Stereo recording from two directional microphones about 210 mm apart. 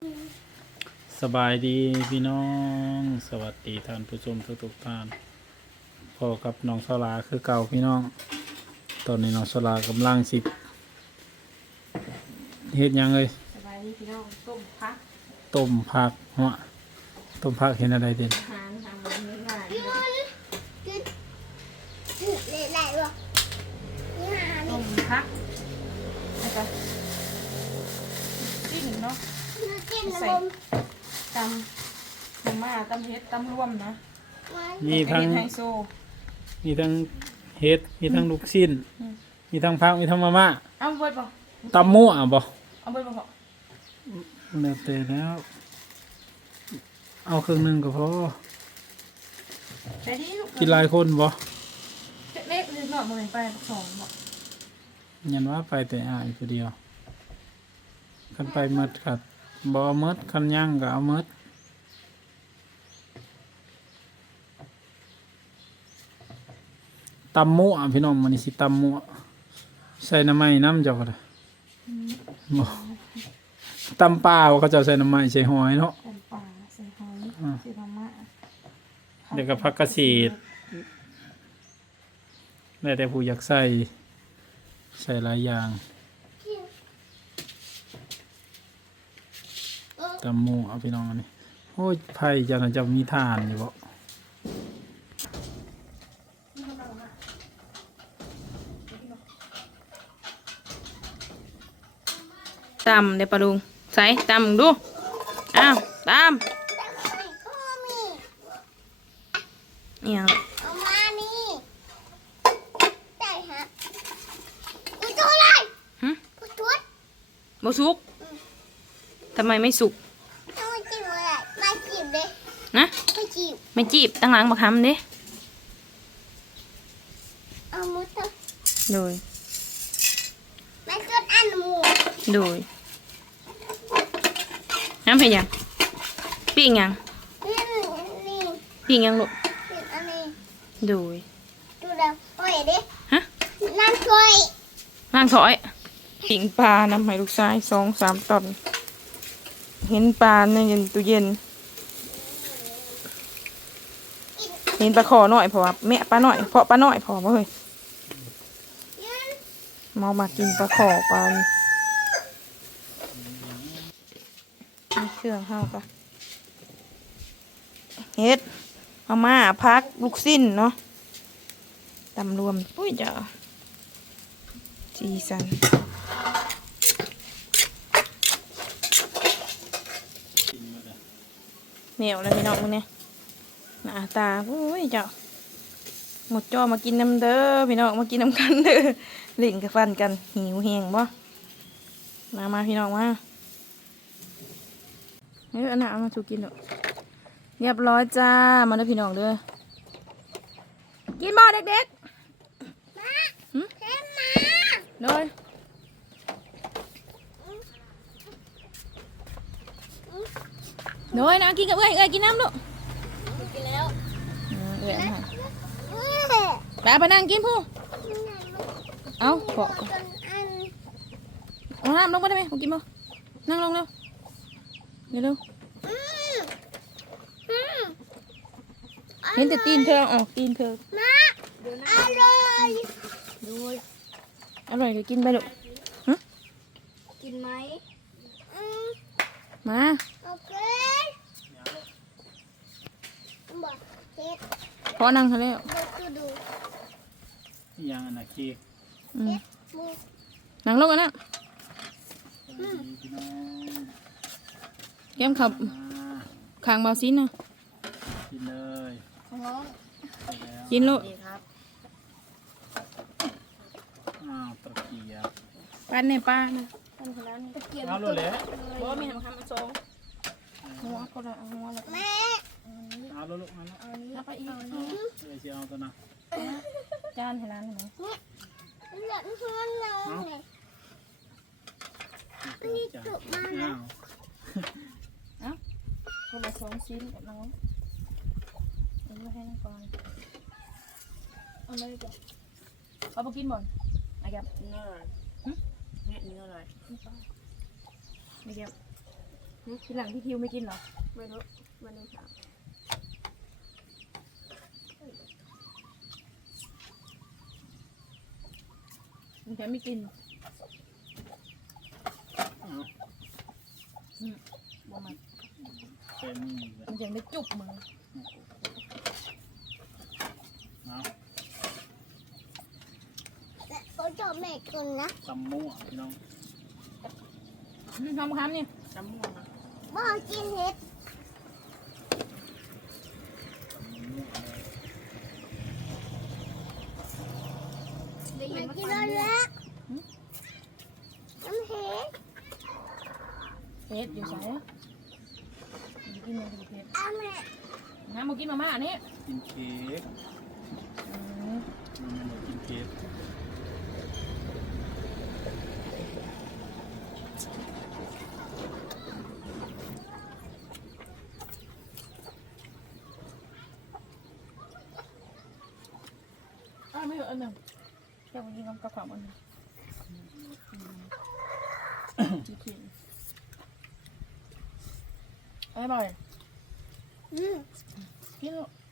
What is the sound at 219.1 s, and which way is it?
Chicken, 20° right (ahead or behind).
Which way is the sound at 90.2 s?
25° right (ahead or behind).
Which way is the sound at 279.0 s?
25° left (ahead or behind).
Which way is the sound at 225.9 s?
50° left (ahead or behind).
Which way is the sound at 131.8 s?
Centre (ahead or behind).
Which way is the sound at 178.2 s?
25° right (ahead or behind).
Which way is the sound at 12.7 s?
15° right (ahead or behind).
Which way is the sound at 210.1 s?
25° left (ahead or behind).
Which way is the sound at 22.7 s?
35° right (ahead or behind).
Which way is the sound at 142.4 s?
10° right (ahead or behind).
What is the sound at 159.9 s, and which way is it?
A woman's voice, 5° right (ahead or behind).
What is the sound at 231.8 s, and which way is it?
A child's voice, 40° left (ahead or behind).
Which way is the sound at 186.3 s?
5° left (ahead or behind).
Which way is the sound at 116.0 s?
5° right (ahead or behind).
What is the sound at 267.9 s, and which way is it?
Speech, 10° right (ahead or behind).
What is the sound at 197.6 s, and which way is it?
Speech, 15° left (ahead or behind).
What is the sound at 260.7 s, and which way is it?
Speech, 25° right (ahead or behind).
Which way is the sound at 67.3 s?
20° right (ahead or behind).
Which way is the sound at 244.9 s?
20° right (ahead or behind).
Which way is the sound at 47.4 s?
10° right (ahead or behind).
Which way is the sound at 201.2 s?
10° left (ahead or behind).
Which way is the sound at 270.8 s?
20° right (ahead or behind).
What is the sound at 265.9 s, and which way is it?
Speech, 45° right (ahead or behind).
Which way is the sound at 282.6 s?
40° left (ahead or behind).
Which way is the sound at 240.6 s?
30° left (ahead or behind).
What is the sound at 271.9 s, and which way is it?
Speech, 35° left (ahead or behind).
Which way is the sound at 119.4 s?
5° right (ahead or behind).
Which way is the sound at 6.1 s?
5° right (ahead or behind).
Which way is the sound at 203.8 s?
40° left (ahead or behind).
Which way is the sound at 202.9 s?
40° left (ahead or behind).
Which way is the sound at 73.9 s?
15° right (ahead or behind).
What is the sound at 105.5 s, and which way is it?
Clink, 5° right (ahead or behind).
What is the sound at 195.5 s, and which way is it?
Speech, 10° left (ahead or behind).